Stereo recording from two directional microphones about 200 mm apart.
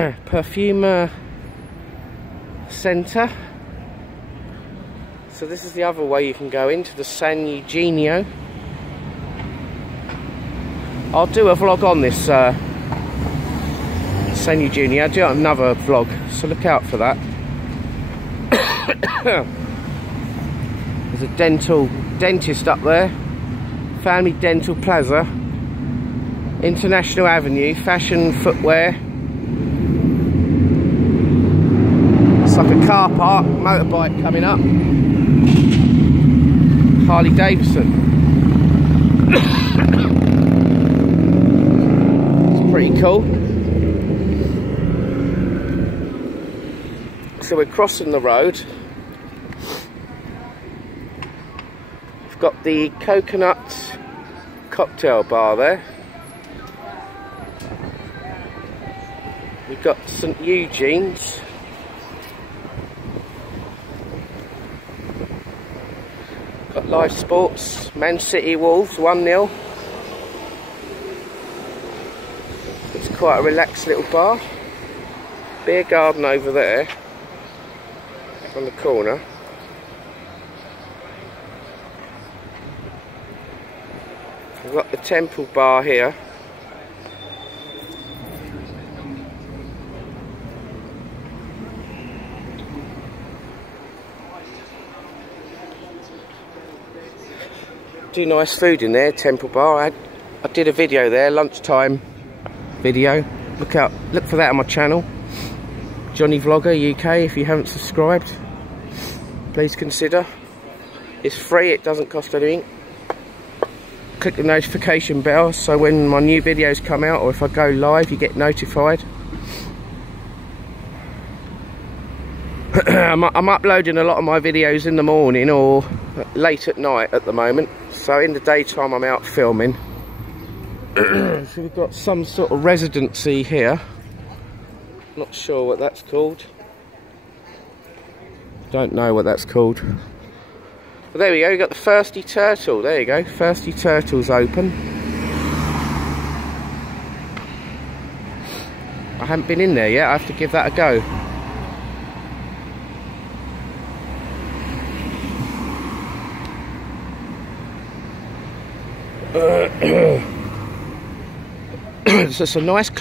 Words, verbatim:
Perfumer Centre. So this is the other way you can go into the San Eugenio. I'll do a vlog on this uh, San Eugenio. I'll do another vlog, so look out for that. There's a dental dentist up there. Family Dental Plaza. International Avenue. Fashion footwear. It's like a car park. Motorbike coming up. Harley Davidson. It's pretty cool. So we're crossing the road. We've got the Coconut cocktail bar there. We've got Saint Eugene's. Got live sports. Man City Wolves one nil. It's quite a relaxed little bar. Beer garden over there on the corner. We've got the Temple Bar here. Do nice food in there, Temple Bar. I, had, I did a video there, lunchtime video. Look out, look for that on my channel, Johnny Vlogger U K. If you haven't subscribed, please consider. It's free, it doesn't cost anything. Click the notification bell so when my new videos come out, or if I go live, you get notified. I'm, I'm uploading a lot of my videos in the morning or late at night at the moment, so in the daytime I'm out filming. So we've got some sort of residency here, not sure what that's called, don't know what that's called, but there we go. We've got the Thirsty Turtle, there you go, Thirsty Turtle's open. I haven't been in there yet, I have to give that a go. It's just a nice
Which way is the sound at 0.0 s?
5° left (ahead or behind).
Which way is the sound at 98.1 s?
30° left (ahead or behind).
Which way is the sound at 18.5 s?
5° left (ahead or behind).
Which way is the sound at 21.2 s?
5° left (ahead or behind).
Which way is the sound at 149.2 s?
5° left (ahead or behind).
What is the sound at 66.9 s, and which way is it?
Speech, 5° left (ahead or behind).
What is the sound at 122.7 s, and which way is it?
Speech, 15° left (ahead or behind).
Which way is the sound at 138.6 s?
25° left (ahead or behind).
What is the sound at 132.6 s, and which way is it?
Speech, 5° left (ahead or behind).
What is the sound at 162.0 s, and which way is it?
Speech, 5° left (ahead or behind).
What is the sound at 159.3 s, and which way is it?
Speech, 10° right (ahead or behind).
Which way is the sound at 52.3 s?
5° left (ahead or behind).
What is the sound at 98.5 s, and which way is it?
Speech, 10° left (ahead or behind).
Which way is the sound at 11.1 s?
5° left (ahead or behind).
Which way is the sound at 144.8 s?
45° right (ahead or behind).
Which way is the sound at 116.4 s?
10° left (ahead or behind).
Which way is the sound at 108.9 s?
15° left (ahead or behind).